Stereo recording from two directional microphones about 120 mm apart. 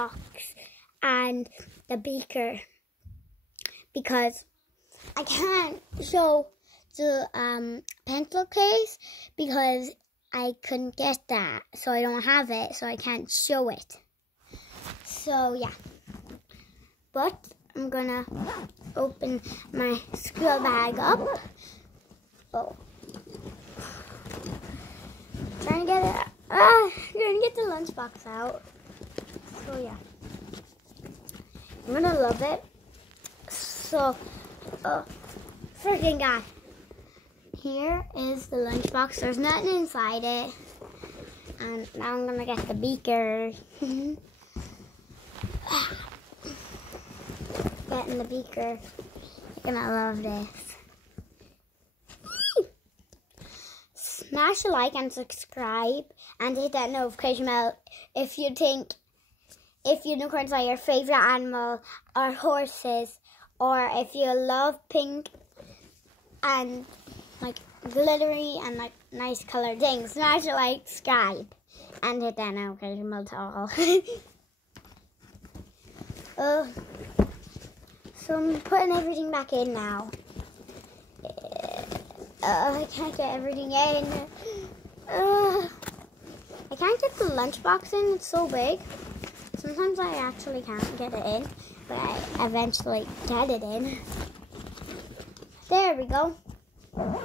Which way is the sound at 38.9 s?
20° left (ahead or behind).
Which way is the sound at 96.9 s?
45° left (ahead or behind).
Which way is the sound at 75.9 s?
25° left (ahead or behind).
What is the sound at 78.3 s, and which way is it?
A child's voice, 10° left (ahead or behind).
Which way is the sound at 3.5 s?
15° left (ahead or behind).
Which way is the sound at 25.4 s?
20° left (ahead or behind).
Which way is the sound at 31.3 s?
20° left (ahead or behind).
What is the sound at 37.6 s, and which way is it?
A child's voice, 30° left (ahead or behind).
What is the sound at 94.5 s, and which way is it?
Clip-clop, 40° left (ahead or behind).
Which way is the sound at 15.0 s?
45° left (ahead or behind).